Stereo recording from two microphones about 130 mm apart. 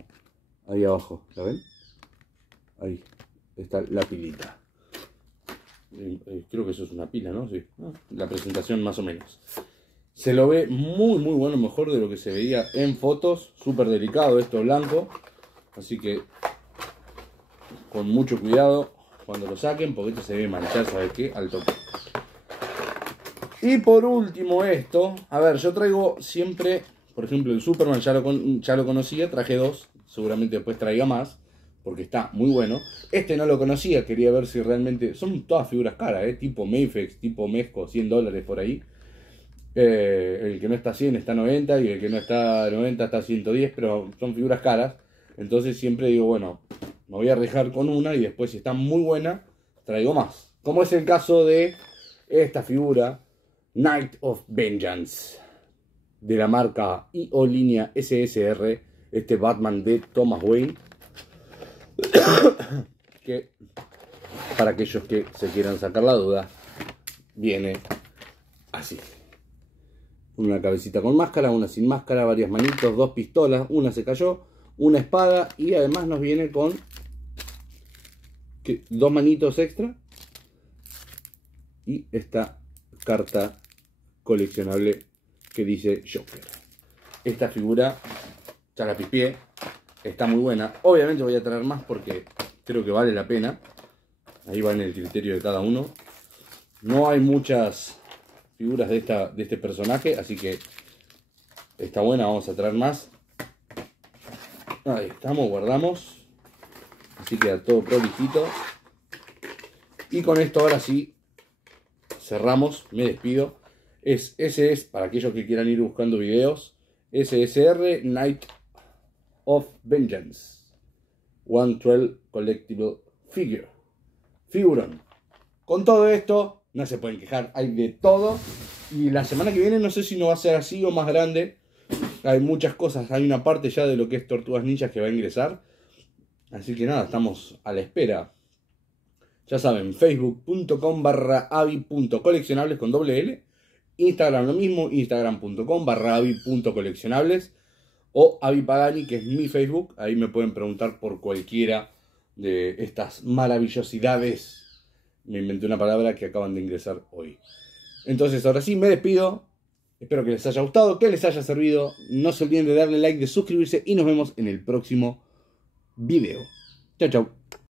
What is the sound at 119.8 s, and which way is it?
Speech, 15° right (ahead or behind).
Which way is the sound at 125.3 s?
Centre (ahead or behind).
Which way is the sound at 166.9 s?
5° left (ahead or behind).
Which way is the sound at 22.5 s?
Centre (ahead or behind).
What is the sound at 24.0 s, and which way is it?
Speech, 5° right (ahead or behind).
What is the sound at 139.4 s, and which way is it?
Speech, centre (ahead or behind).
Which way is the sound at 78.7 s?
10° right (ahead or behind).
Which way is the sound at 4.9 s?
5° right (ahead or behind).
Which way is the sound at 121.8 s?
15° right (ahead or behind).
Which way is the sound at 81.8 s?
15° right (ahead or behind).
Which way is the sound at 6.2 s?
10° right (ahead or behind).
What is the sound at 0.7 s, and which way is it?
Speech, 30° right (ahead or behind).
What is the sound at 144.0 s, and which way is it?
Speech, 10° right (ahead or behind).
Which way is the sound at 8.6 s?
10° right (ahead or behind).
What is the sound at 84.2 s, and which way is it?
Speech, 15° right (ahead or behind).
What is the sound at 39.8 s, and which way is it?
Speech, 10° right (ahead or behind).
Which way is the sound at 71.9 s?
20° right (ahead or behind).